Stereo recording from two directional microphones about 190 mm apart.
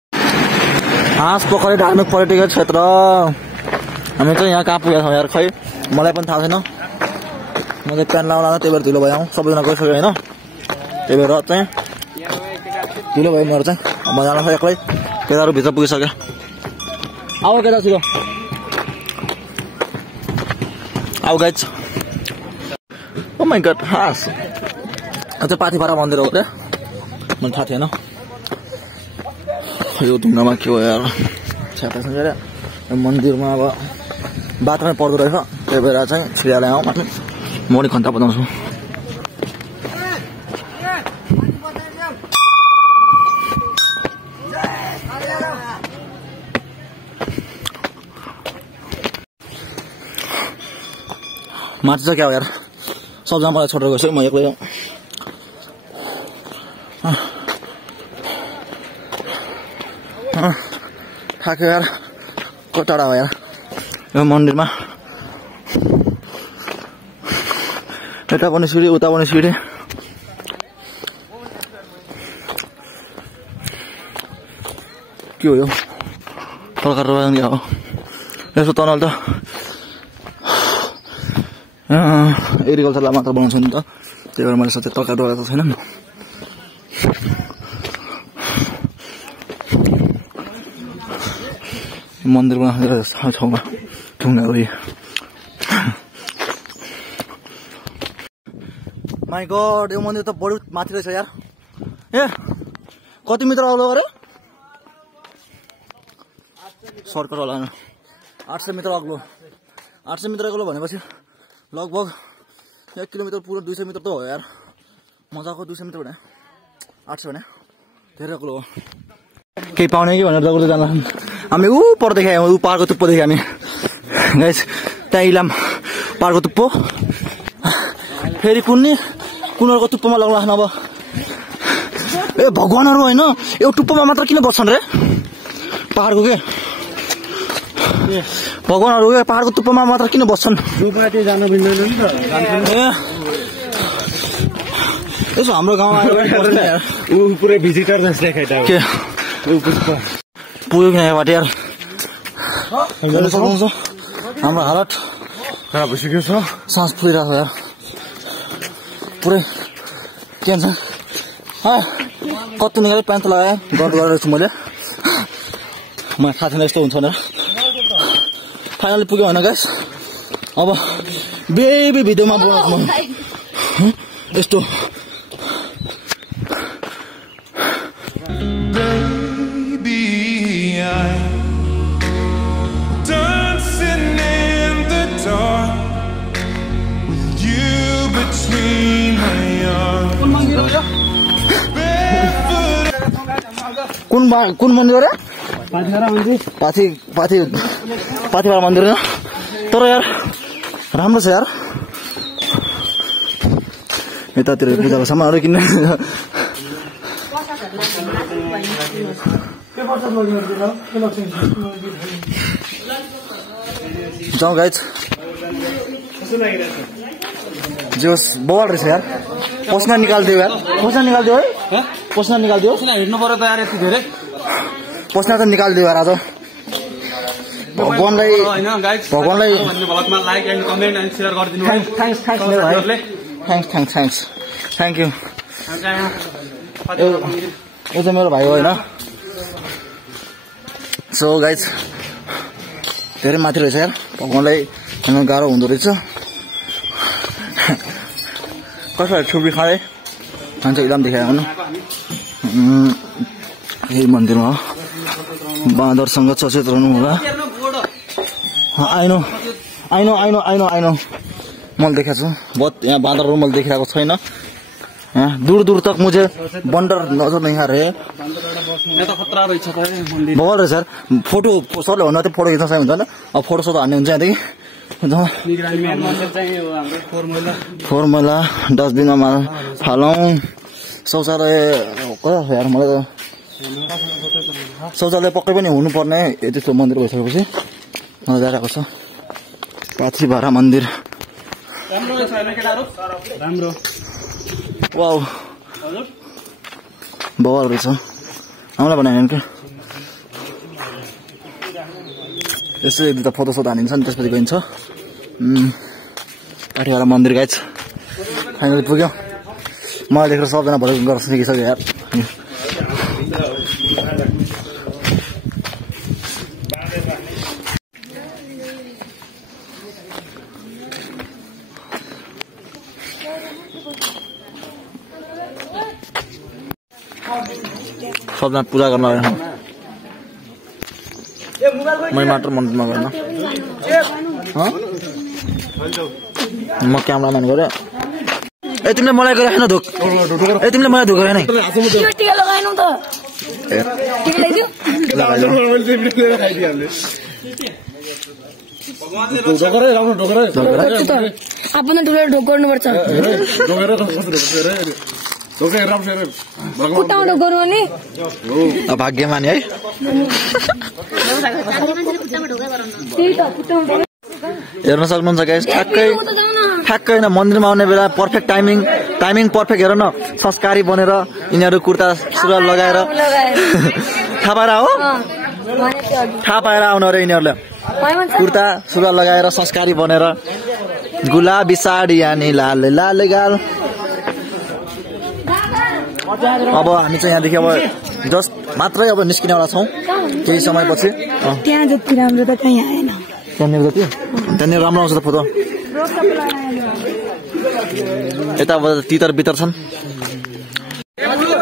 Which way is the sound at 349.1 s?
50° right (ahead or behind).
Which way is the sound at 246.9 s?
20° right (ahead or behind).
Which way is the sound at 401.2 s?
80° right.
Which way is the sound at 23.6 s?
Centre (ahead or behind).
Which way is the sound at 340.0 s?
45° right (ahead or behind).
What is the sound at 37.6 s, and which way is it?
A man's voice, centre (ahead or behind).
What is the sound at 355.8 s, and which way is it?
Speech, 60° right (ahead or behind).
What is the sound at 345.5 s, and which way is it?
A man's voice, 65° right (ahead or behind).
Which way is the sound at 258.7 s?
25° left (ahead or behind).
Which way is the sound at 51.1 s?
30° right (ahead or behind).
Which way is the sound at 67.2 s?
15° left (ahead or behind).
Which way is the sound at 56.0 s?
25° right (ahead or behind).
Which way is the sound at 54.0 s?
40° right (ahead or behind).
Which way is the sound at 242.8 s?
25° right (ahead or behind).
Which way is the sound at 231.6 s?
10° right (ahead or behind).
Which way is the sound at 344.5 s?
55° right (ahead or behind).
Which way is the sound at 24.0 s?
15° left (ahead or behind).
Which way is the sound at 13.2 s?
30° right (ahead or behind).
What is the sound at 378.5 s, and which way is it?
Speech, 15° right (ahead or behind).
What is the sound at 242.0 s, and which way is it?
Dog, 10° right (ahead or behind).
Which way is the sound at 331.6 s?
Centre (ahead or behind).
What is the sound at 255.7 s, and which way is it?
Speech, 20° left (ahead or behind).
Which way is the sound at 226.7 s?
25° right (ahead or behind).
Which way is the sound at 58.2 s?
30° right (ahead or behind).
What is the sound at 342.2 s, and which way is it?
Music, 10° right (ahead or behind).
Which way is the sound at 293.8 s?
25° left (ahead or behind).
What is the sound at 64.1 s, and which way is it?
A man's voice, centre (ahead or behind).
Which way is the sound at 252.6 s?
15° right (ahead or behind).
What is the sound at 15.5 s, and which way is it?
Speech, centre (ahead or behind).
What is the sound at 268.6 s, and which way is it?
Speech, 35° left (ahead or behind).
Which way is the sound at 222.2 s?
25° right (ahead or behind).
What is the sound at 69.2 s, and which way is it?
Speech, 10° left (ahead or behind).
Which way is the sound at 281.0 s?
20° right (ahead or behind).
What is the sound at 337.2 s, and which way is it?
Speech, 25° left (ahead or behind).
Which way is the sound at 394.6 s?
35° right (ahead or behind).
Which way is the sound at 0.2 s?
60° left (ahead or behind).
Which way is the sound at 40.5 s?
10° left (ahead or behind).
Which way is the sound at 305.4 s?
20° right (ahead or behind).